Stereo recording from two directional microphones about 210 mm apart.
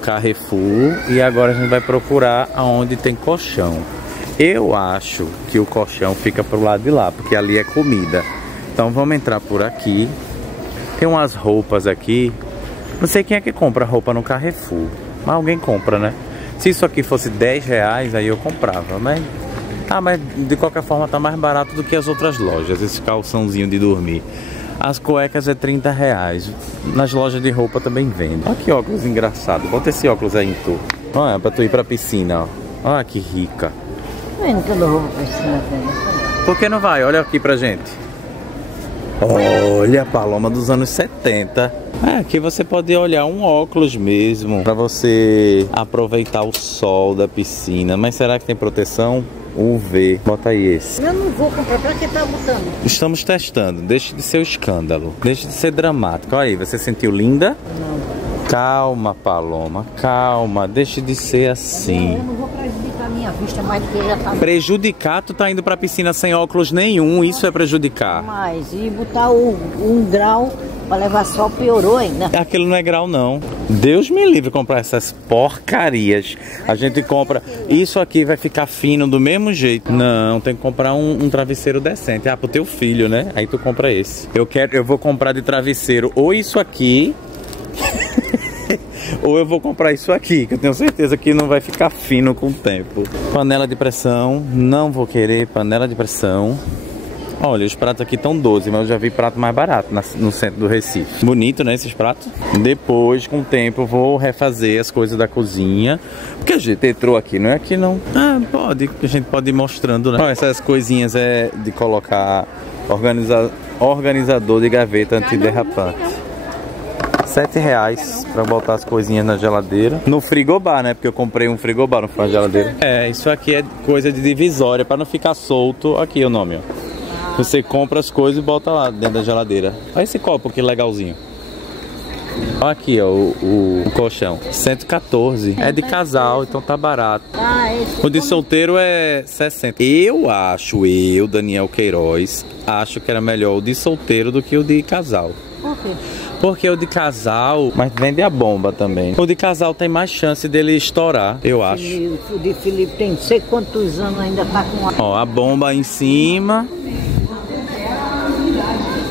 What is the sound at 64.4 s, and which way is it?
Speech, 35° left (ahead or behind).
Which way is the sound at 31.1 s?
20° left (ahead or behind).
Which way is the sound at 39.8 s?
15° left (ahead or behind).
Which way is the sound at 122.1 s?
10° right (ahead or behind).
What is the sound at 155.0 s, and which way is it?
Speech, 30° left (ahead or behind).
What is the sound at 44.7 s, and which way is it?
A man's voice, 20° left (ahead or behind).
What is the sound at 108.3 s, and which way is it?
Speech, 45° left (ahead or behind).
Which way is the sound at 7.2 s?
15° left (ahead or behind).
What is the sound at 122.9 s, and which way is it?
Speech, 35° left (ahead or behind).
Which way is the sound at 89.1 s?
40° left (ahead or behind).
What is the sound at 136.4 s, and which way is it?
Speech, 20° left (ahead or behind).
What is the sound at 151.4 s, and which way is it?
Speech, 40° left (ahead or behind).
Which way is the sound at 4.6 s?
20° left (ahead or behind).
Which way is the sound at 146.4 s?
25° left (ahead or behind).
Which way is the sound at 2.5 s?
30° left (ahead or behind).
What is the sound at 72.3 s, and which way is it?
Speech, 40° left (ahead or behind).